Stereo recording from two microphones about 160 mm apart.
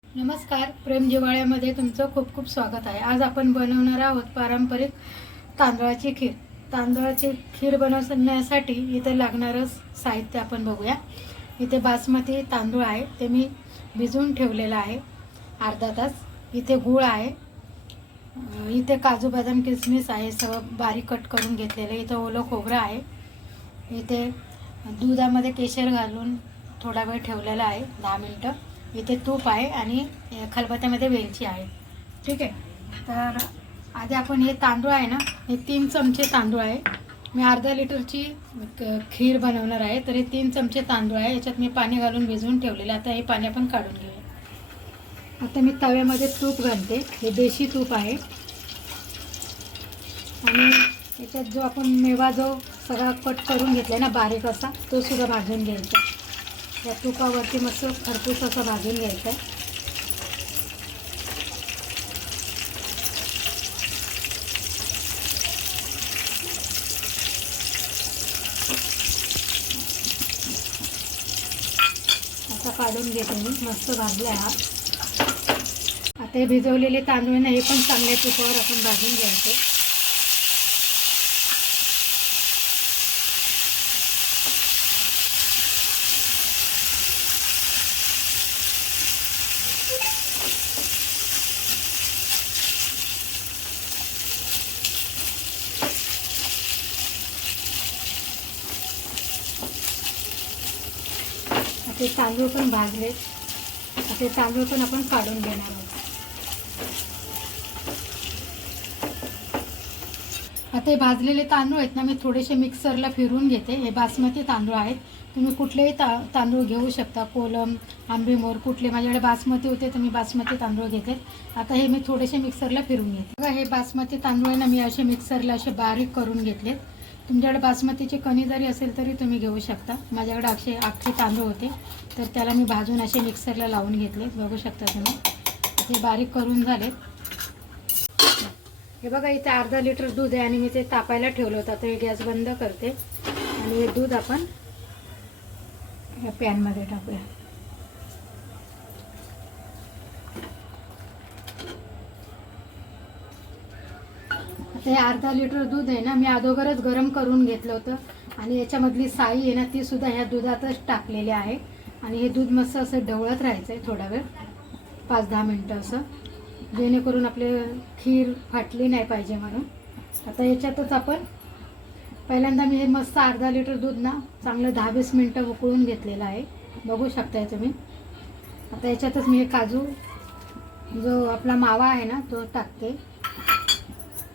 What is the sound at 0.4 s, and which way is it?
A woman's voice, 45° right (ahead or behind).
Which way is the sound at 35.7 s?
40° right (ahead or behind).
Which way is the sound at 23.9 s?
40° right (ahead or behind).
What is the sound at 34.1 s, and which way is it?
Speech, 25° right (ahead or behind).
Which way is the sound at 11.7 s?
50° right (ahead or behind).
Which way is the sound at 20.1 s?
40° right (ahead or behind).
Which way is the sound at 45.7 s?
30° left (ahead or behind).